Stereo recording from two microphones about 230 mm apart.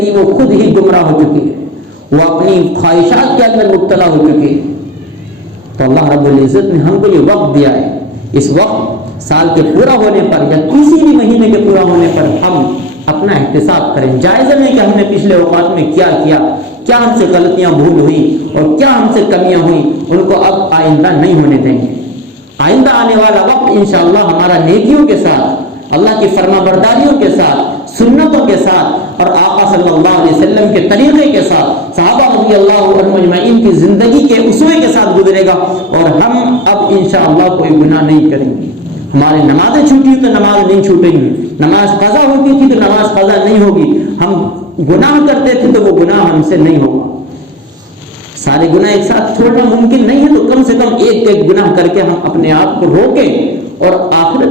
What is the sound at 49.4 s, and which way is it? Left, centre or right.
Music, right.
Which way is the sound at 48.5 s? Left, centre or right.
Right.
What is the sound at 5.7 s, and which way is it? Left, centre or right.
A man's voice, right.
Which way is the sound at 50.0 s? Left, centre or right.
Right.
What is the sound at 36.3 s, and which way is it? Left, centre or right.
A man's voice, right.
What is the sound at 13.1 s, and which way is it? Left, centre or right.
A woman's voice, right.